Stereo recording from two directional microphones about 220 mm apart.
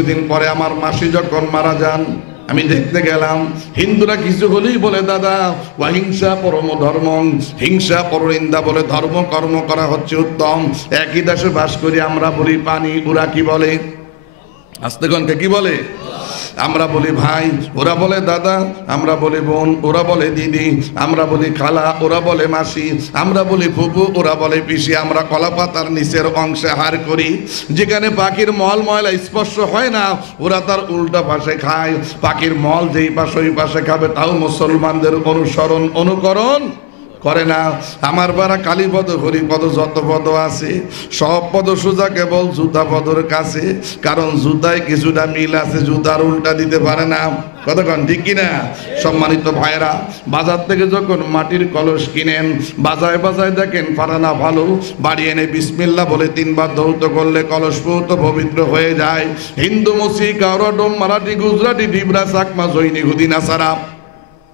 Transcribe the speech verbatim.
দিন পরে আমার মাসি যখন মারা যান, আমি দেখতে গেলাম হিন্দুরা কিছু হলেই বলে দাদা অহিংসা পরম ধর্ম, হিংসা পরনিন্দা বলে ধর্ম কর্ম করা হচ্ছে উত্তম। একই দেশে বাস করি, আমরা বলি পানি, ওরা কি বলে? আস্তেগণকে কি বলে? আমরা বলি ভাই, ওরা বলে দাদা, আমরা বলি বোন, ওরা বলে দিদি, আমরা বলি খালা, ওরা বলে মাসি, আমরা বলি ফুপু, ওরা বলে পিসি। আমরা কলা পাতার নিচের অংশে হার করি, যেখানে পাখির মল ময়লা স্পর্শ হয় না, ওরা তার উল্টা পাশে খায়। পাখির মল যেই পাশে ওই পাশে খাবে, তাও মুসলমানদের অনুসরণ অনুকরণ করে না। আমার বারা কালীপদ হরিপদ যত পদ আছে সব পদ সোজা কেবল জুতা পদর কাছে, কারণ জুতায় কিছুটা মিল আছে, জুতার উল্টা দিতে পারে না। কতক্ষণ ঠিক কিনা? সম্মানিত ভাইরা, বাজার থেকে যখন মাটির কলস কিনেন, বাজায় বাজায় দেখেন ফাটানা ভালো, বাড়ি এনে বিসমিল্লাহ বলে তিনবার ধৌত করলে কলস বহুত পবিত্র হয়ে যায়। হিন্দু মুসলিম কাউরা ডোম মারাঠি গুজরাটি ডিবরা চাকমা জৈনি হুদিনা সারা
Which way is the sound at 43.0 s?
20° left (ahead or behind).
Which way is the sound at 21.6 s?
20° left (ahead or behind).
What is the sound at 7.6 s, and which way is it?
A man's voice, 10° left (ahead or behind).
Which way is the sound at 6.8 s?
25° left (ahead or behind).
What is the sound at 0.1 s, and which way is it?
A man's voice, 15° left (ahead or behind).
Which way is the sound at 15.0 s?
15° left (ahead or behind).